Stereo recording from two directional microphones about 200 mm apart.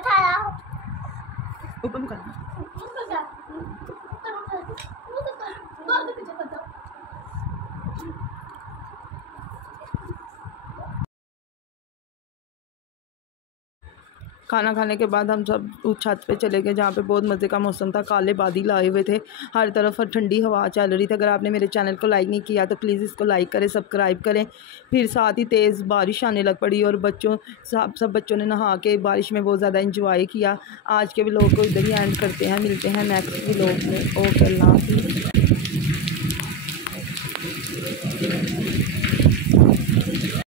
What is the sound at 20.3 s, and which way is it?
Speech, 55° left (ahead or behind).